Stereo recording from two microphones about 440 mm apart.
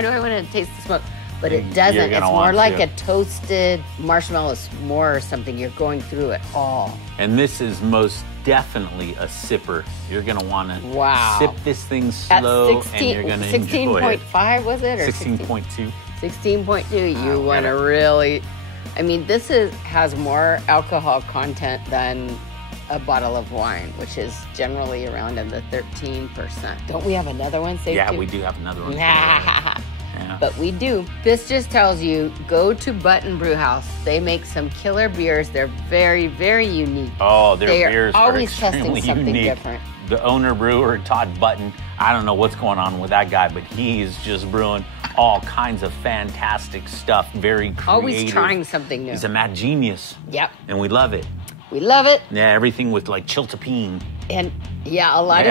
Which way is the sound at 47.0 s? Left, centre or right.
Right.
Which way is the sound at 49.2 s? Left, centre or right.
Right.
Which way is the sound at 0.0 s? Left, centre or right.
Left.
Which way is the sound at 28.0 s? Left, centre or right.
Right.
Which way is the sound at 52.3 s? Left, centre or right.
Right.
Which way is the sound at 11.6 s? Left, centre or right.
Right.